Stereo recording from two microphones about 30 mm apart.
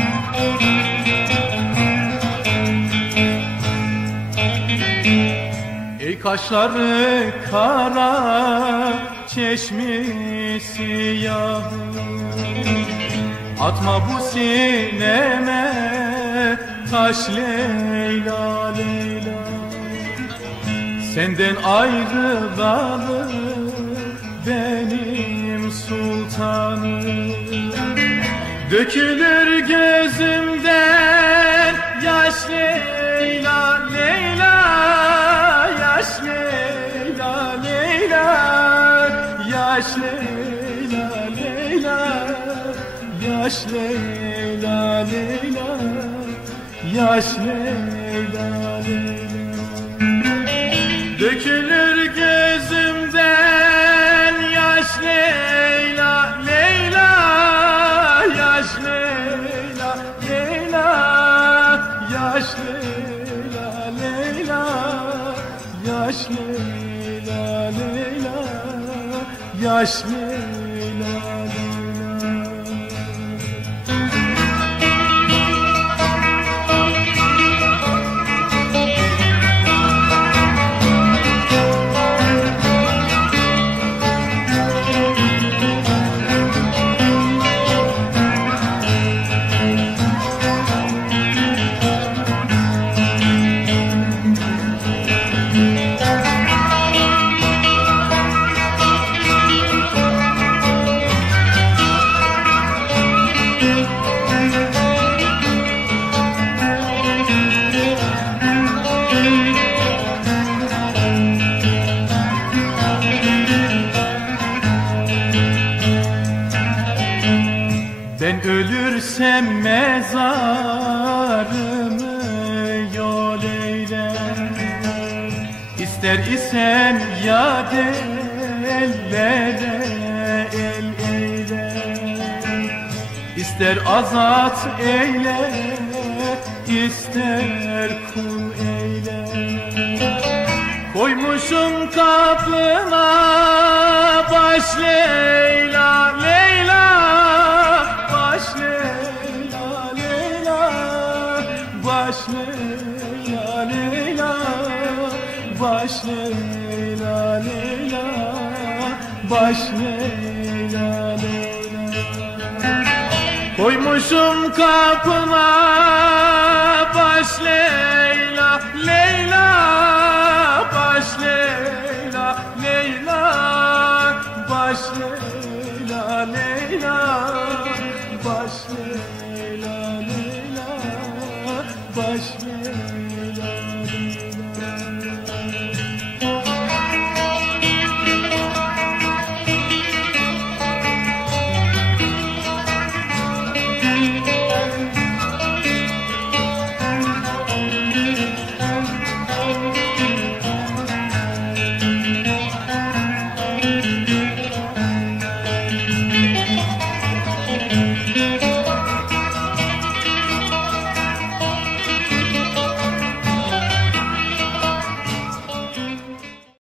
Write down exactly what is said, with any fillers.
Ey kaşları kara, çeşmi siyah, atma bu sineme taş Leyla Leyla. Senden ayrı kalır benim sultanım. Dökülür gözümden yaş Leyla Leyla, yaş Leyla Leyla, yaş Leyla Leyla, yaş Leyla Leyla, yaş Leyla Leyla. Dökülür gözümden yaş Leyla Leyla, yaş Leyla Leyla, yaş Leyla Leyla, yaş Leyla Leyla, yaş Leyla Leyla. Ben ölürsem mezarımı yol eyle, İster isem yad ellere el eyle, İster azat eyle, ister kul eyle. Koymuşum kapına baş Leyla Leyla, baş Leyla Leyla, baş Leyla Leyla, baş Leyla Leyla, baş Leyla Leyla. Koymuşum kapına baş Leyla Leyla, baş Leyla Leyla, baş Leyla Leyla, baş Leyla Leyla, baş Leyla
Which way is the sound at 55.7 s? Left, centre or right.
Left.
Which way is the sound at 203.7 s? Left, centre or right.
Centre.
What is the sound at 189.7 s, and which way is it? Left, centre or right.
Music, centre.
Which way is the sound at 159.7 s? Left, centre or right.
Left.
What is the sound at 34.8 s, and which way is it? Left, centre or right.
Music, centre.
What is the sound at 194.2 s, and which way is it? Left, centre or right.
Music, left.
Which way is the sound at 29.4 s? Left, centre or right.
Left.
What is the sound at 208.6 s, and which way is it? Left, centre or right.
Music, left.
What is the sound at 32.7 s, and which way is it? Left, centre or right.
Music, left.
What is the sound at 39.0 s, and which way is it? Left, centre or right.
Music, left.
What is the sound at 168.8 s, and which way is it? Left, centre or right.
Music, left.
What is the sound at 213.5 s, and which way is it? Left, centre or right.
Music, left.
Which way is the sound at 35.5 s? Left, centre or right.
Left.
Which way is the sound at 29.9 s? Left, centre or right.
Left.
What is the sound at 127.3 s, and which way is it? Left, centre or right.
Music, centre.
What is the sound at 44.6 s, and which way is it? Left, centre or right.
Music, left.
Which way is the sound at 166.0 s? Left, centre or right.
Left.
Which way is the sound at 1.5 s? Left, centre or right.
Left.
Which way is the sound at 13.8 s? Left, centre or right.
Left.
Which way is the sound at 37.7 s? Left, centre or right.
Left.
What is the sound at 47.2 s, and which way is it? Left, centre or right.
Music, left.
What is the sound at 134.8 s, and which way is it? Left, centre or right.
Music, centre.